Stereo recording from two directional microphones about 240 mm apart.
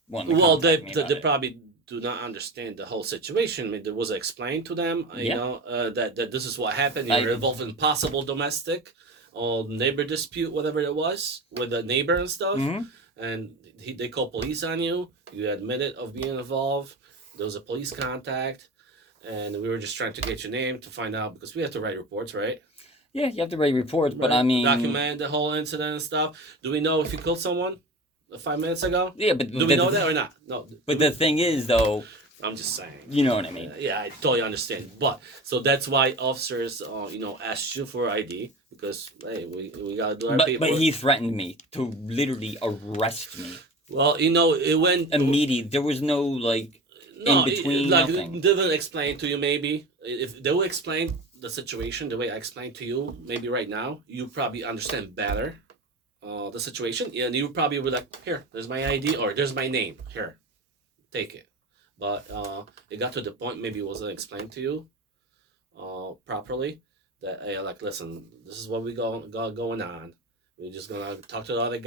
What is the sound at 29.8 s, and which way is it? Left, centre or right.
Speech, right.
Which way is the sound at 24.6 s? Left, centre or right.
Right.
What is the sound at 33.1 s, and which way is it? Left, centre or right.
Speech, left.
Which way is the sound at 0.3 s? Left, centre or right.
Right.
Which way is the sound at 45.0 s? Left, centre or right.
Left.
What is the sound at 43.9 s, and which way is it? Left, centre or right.
Speech, right.